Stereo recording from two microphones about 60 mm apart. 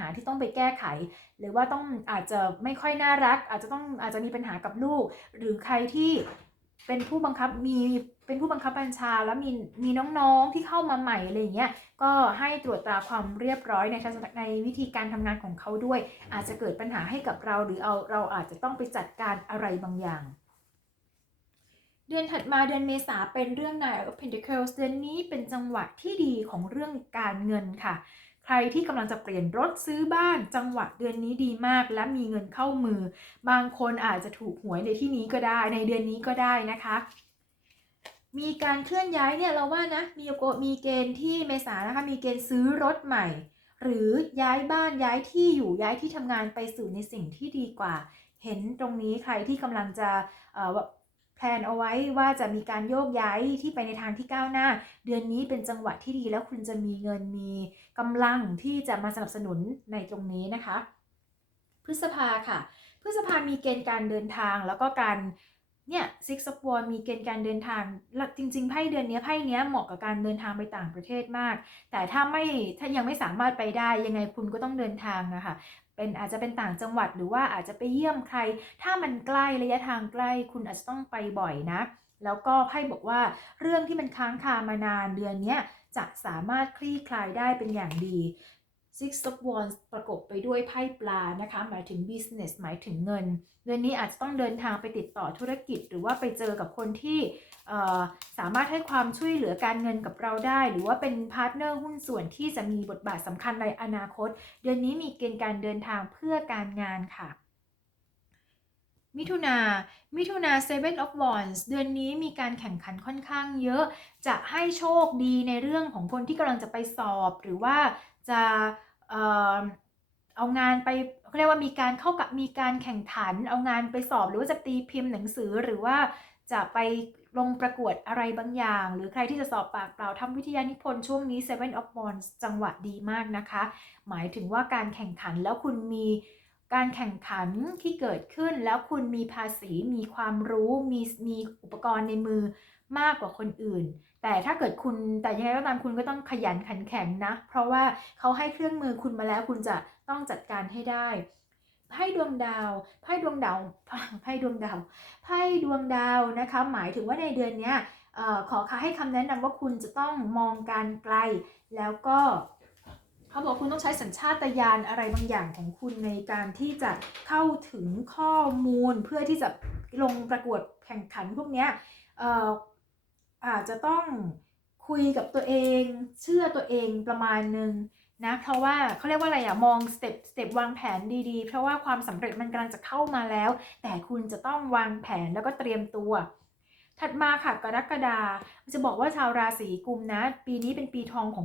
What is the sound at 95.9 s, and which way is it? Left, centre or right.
A woman's voice, right.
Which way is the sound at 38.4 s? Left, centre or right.
Right.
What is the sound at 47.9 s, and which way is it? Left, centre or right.
A woman's voice, right.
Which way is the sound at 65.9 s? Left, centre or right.
Right.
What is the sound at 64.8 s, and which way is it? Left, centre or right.
Speech, centre.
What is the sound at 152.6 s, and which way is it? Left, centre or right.
Speech, right.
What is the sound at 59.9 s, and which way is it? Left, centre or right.
Speech, right.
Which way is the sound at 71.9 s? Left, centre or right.
Right.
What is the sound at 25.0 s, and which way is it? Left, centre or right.
A woman's voice, right.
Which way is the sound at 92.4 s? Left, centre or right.
Right.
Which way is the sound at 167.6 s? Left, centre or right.
Right.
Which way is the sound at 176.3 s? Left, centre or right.
Right.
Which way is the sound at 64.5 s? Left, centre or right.
Centre.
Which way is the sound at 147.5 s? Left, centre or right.
Right.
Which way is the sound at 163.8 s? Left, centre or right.
Right.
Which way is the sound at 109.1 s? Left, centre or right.
Centre.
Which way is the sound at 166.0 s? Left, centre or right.
Right.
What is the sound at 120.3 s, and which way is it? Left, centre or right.
A woman's voice, right.